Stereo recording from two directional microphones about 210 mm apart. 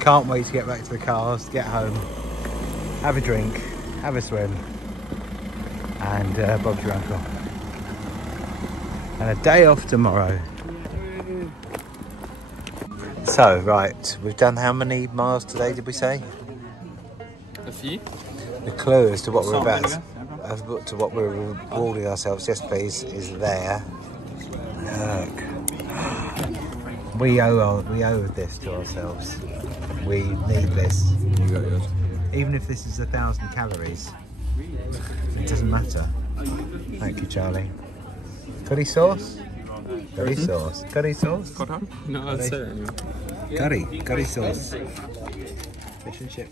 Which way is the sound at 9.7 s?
35° right (ahead or behind).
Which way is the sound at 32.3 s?
15° right (ahead or behind).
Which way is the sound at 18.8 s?
15° right (ahead or behind).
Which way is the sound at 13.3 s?
10° right (ahead or behind).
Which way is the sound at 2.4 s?
Centre (ahead or behind).